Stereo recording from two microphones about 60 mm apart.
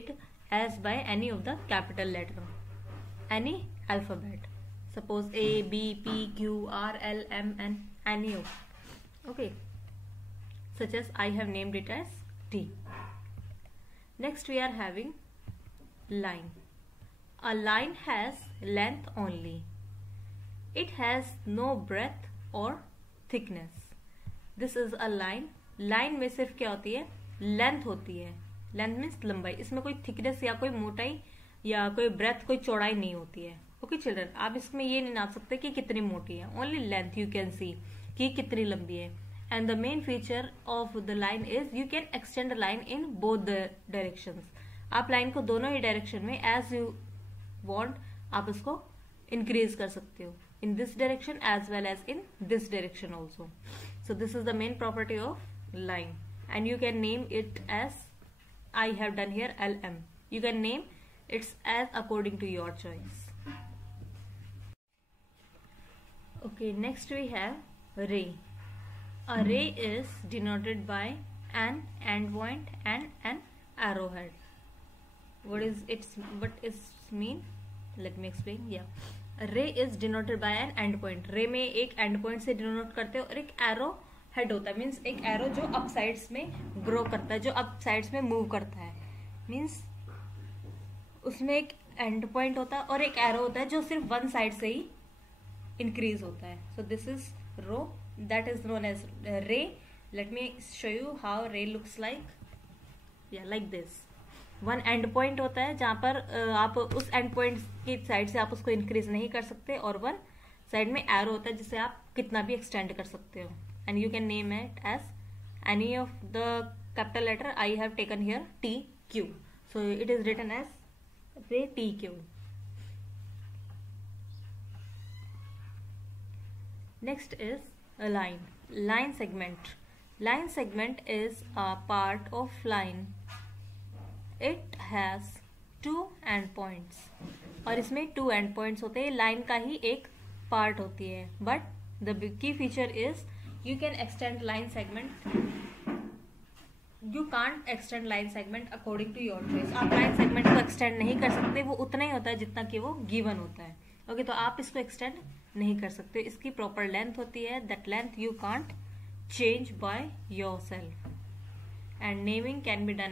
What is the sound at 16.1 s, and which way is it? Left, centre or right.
A woman's voice, left.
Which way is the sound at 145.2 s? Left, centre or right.
Left.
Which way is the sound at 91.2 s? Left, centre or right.
Centre.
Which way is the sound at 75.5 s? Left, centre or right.
Left.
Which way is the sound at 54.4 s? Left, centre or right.
Centre.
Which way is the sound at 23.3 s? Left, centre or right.
Left.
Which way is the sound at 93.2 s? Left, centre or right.
Centre.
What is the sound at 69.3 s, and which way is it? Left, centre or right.
A woman's voice, centre.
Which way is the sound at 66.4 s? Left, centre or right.
Left.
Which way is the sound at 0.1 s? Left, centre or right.
Centre.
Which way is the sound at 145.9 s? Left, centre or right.
Centre.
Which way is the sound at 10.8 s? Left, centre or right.
Left.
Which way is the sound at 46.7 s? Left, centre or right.
Left.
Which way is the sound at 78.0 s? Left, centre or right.
Centre.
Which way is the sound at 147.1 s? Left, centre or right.
Centre.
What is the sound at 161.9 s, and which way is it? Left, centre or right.
A woman's voice, centre.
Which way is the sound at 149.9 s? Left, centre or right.
Centre.